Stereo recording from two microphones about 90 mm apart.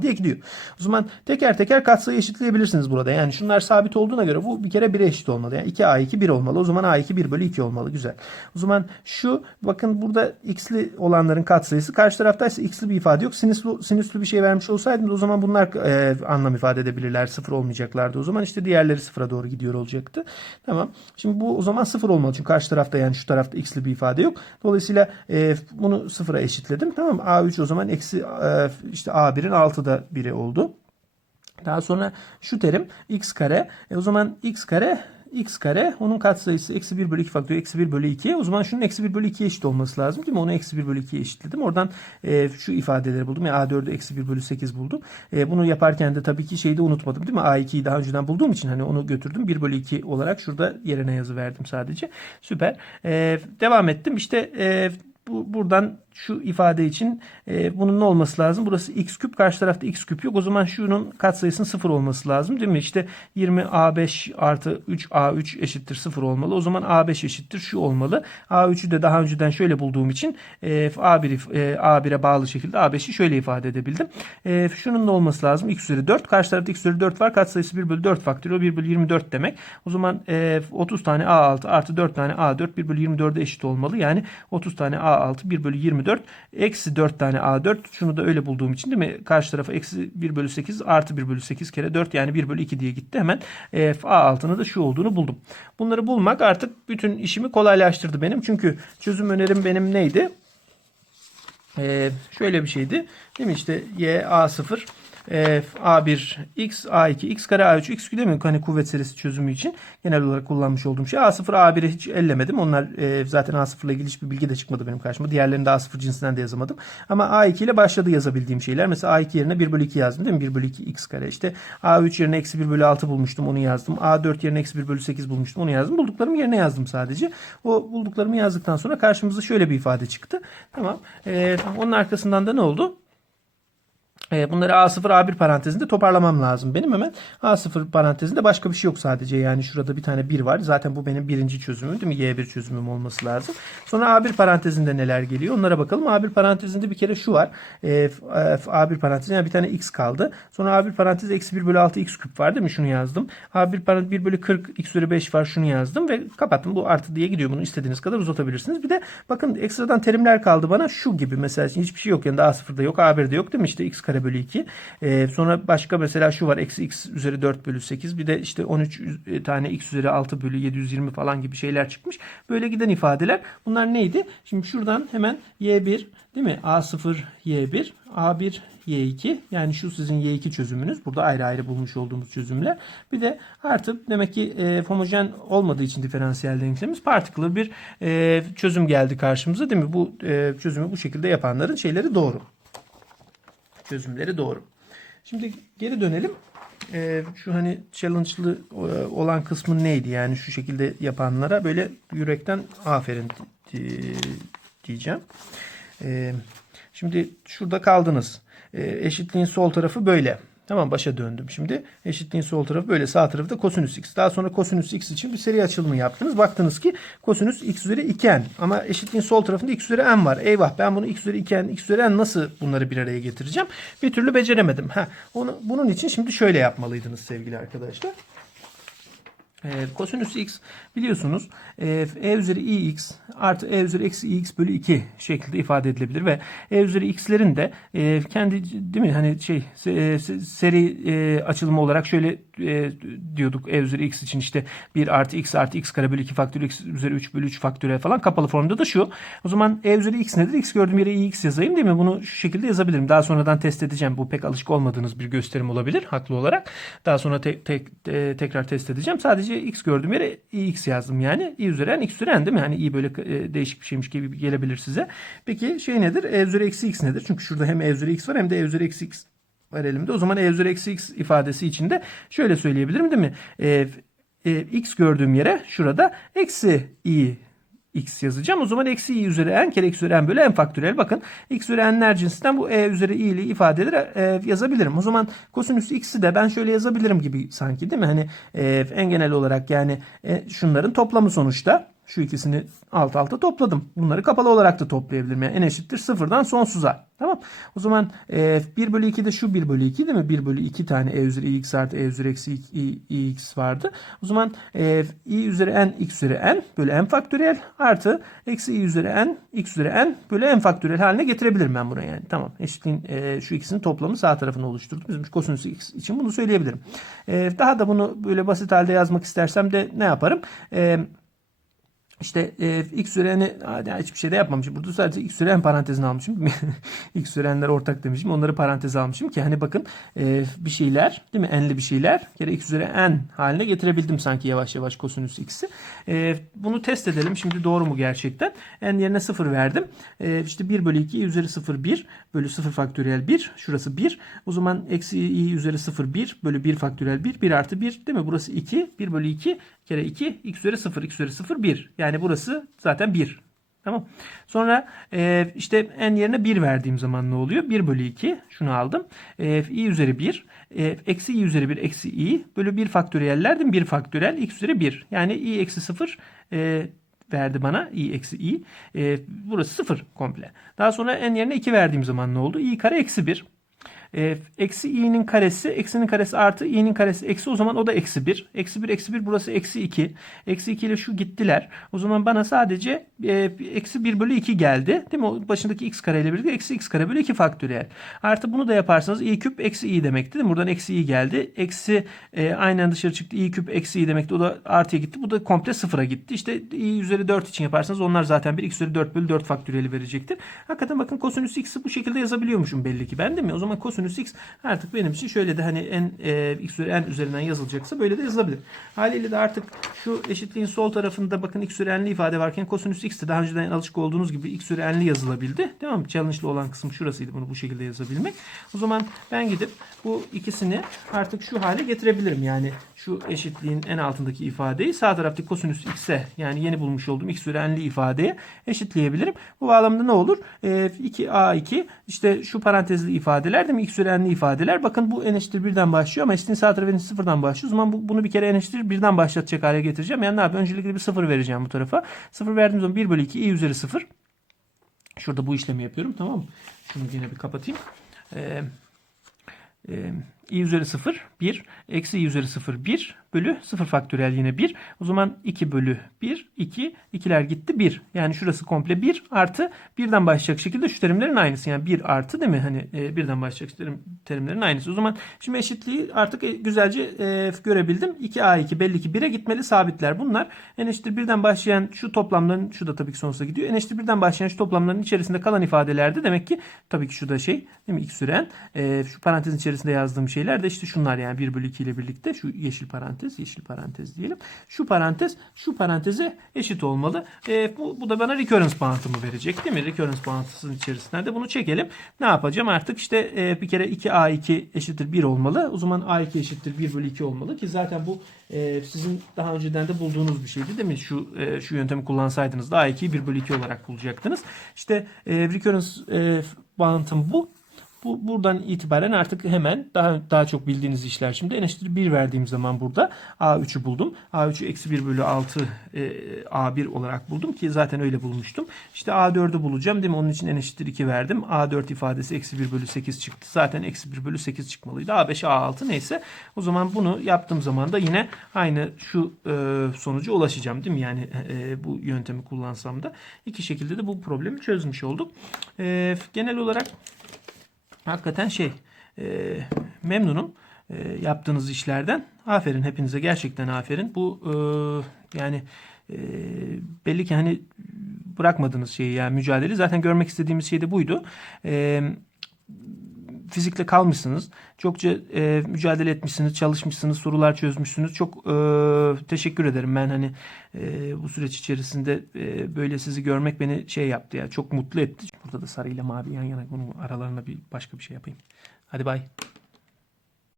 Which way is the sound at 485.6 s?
50° right (ahead or behind).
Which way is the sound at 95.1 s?
15° right (ahead or behind).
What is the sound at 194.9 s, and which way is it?
Speech, 40° right (ahead or behind).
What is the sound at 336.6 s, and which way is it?
Speech, 5° right (ahead or behind).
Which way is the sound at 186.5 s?
15° right (ahead or behind).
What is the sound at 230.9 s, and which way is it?
Speech, 20° right (ahead or behind).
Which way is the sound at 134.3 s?
10° right (ahead or behind).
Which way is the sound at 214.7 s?
60° right (ahead or behind).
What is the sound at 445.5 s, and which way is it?
Speech, 55° right (ahead or behind).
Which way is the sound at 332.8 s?
35° right (ahead or behind).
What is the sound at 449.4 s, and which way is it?
Speech, 15° right (ahead or behind).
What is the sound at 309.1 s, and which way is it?
Speech, 35° right (ahead or behind).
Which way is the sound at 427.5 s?
5° right (ahead or behind).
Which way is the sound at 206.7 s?
15° right (ahead or behind).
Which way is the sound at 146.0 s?
40° right (ahead or behind).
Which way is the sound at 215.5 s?
35° right (ahead or behind).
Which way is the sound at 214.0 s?
10° right (ahead or behind).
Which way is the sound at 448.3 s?
Centre (ahead or behind).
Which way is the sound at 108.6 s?
35° right (ahead or behind).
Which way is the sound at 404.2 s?
30° right (ahead or behind).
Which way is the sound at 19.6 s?
65° right (ahead or behind).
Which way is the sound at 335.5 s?
35° right (ahead or behind).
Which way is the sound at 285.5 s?
45° right (ahead or behind).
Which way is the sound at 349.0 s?
15° right (ahead or behind).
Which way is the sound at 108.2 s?
20° right (ahead or behind).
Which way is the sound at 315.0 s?
45° right (ahead or behind).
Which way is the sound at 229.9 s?
10° right (ahead or behind).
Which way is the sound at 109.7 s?
30° right (ahead or behind).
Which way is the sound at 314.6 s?
60° right (ahead or behind).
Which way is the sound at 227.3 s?
30° right (ahead or behind).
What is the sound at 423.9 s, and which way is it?
Speech, 10° right (ahead or behind).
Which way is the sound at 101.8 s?
35° right (ahead or behind).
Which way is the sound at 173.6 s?
75° right (ahead or behind).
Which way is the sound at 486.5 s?
20° right (ahead or behind).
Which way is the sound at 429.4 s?
25° right (ahead or behind).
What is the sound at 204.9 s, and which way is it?
Speech, 20° right (ahead or behind).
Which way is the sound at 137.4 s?
55° right (ahead or behind).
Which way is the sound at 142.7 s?
25° right (ahead or behind).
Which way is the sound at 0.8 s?
50° right (ahead or behind).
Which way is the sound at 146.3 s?
55° right (ahead or behind).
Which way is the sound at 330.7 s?
60° right (ahead or behind).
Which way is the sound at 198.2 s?
20° right (ahead or behind).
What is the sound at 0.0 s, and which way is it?
Speech, 35° right (ahead or behind).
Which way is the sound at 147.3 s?
40° right (ahead or behind).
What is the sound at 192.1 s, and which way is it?
Speech, 45° right (ahead or behind).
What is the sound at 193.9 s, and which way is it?
Speech, 10° right (ahead or behind).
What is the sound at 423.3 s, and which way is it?
Speech, 25° right (ahead or behind).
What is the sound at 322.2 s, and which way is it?
Speech, 40° right (ahead or behind).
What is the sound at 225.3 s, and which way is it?
Speech, 30° right (ahead or behind).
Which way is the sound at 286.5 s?
45° right (ahead or behind).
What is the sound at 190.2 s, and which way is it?
Speech, 15° right (ahead or behind).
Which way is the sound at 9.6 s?
40° right (ahead or behind).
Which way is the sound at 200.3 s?
30° right (ahead or behind).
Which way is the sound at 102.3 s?
15° right (ahead or behind).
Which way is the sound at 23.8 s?
45° right (ahead or behind).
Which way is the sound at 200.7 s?
20° right (ahead or behind).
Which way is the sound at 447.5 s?
10° right (ahead or behind).